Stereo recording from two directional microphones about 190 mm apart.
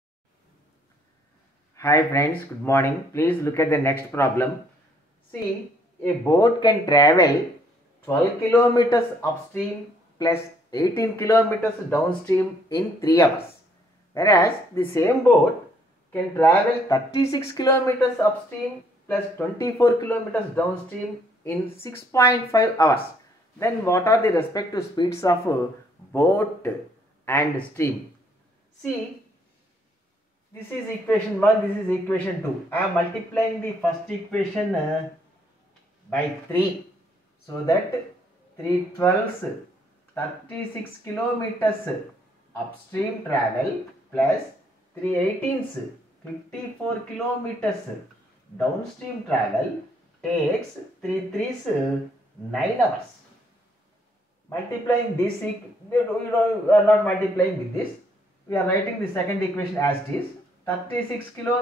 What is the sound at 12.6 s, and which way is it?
Speech, 15° left (ahead or behind).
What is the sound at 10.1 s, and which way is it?
Speech, 20° left (ahead or behind).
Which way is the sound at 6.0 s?
20° left (ahead or behind).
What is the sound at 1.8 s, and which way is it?
Speech, 15° left (ahead or behind).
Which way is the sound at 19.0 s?
15° left (ahead or behind).